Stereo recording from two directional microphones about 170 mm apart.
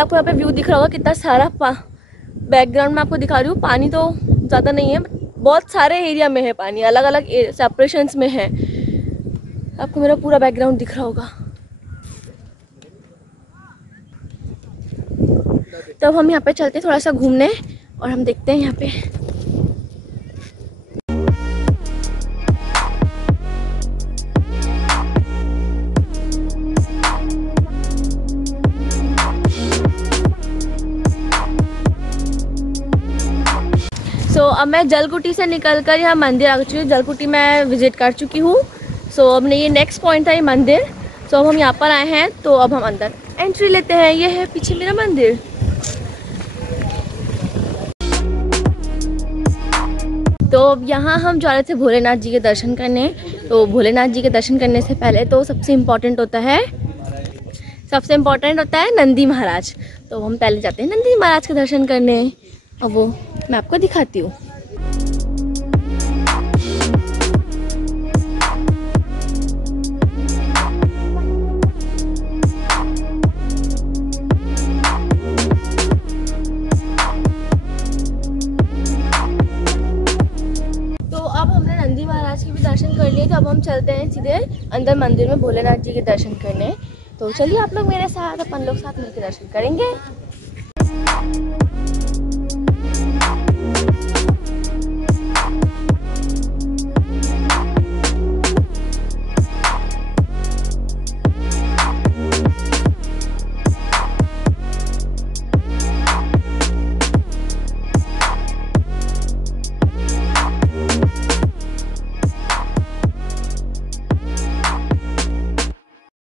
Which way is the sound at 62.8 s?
50° left (ahead or behind).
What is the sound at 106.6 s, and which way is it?
Music, centre (ahead or behind).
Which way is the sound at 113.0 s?
Centre (ahead or behind).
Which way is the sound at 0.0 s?
10° right (ahead or behind).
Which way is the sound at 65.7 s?
Centre (ahead or behind).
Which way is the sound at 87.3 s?
25° right (ahead or behind).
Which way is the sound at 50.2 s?
5° left (ahead or behind).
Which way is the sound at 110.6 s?
Centre (ahead or behind).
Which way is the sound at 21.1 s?
Centre (ahead or behind).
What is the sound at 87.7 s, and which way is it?
Speech, 5° right (ahead or behind).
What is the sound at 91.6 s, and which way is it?
Music, centre (ahead or behind).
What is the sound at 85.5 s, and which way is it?
Speech, 15° right (ahead or behind).